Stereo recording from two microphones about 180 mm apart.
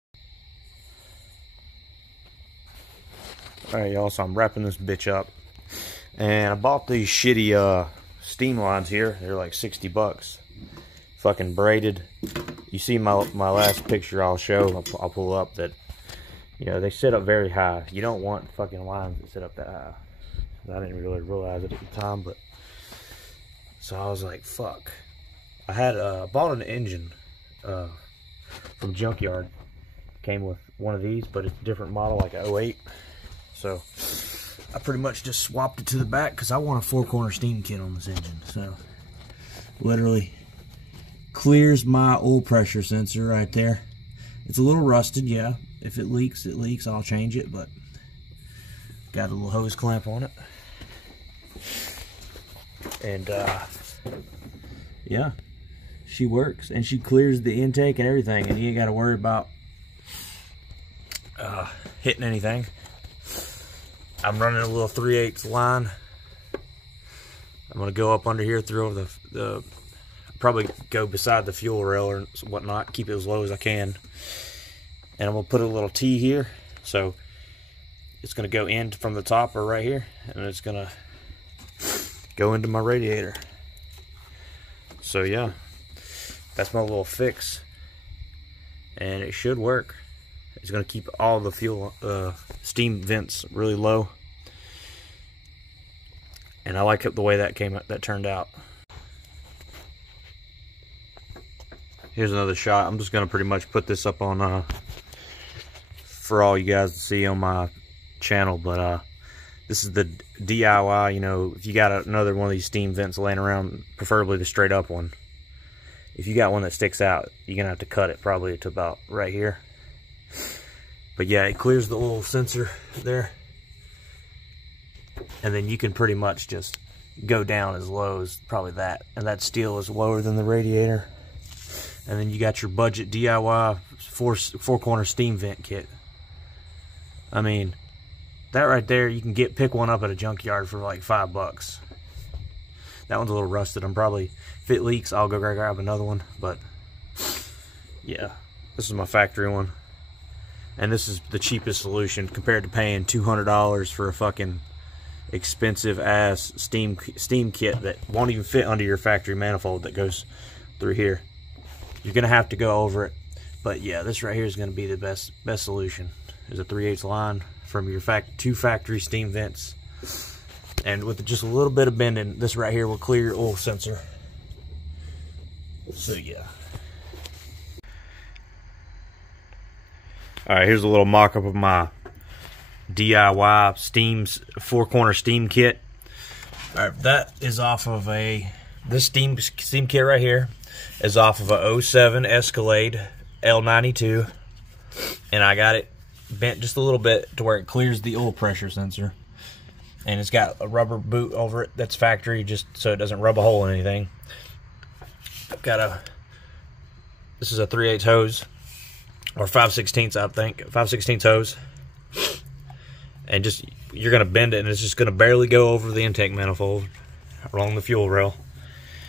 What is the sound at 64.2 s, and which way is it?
Speech, 5° left (ahead or behind).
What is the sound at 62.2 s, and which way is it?
Speech, centre (ahead or behind).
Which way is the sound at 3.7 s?
15° right (ahead or behind).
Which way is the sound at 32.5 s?
15° right (ahead or behind).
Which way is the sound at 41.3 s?
30° left (ahead or behind).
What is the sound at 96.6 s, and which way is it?
Speech, 5° right (ahead or behind).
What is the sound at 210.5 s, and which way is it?
Speech, 15° left (ahead or behind).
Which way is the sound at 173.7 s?
35° left (ahead or behind).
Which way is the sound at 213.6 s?
20° left (ahead or behind).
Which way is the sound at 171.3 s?
10° left (ahead or behind).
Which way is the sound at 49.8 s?
30° left (ahead or behind).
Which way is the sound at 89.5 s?
15° left (ahead or behind).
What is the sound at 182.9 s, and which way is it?
Speech, 5° right (ahead or behind).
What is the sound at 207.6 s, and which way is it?
Speech, 10° left (ahead or behind).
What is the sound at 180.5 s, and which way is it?
Speech, centre (ahead or behind).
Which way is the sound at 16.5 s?
20° right (ahead or behind).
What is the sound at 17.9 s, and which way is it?
Speech, 10° right (ahead or behind).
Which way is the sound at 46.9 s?
40° left (ahead or behind).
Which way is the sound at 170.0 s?
15° right (ahead or behind).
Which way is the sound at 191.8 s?
10° right (ahead or behind).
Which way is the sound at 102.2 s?
5° right (ahead or behind).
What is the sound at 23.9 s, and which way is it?
Speech, centre (ahead or behind).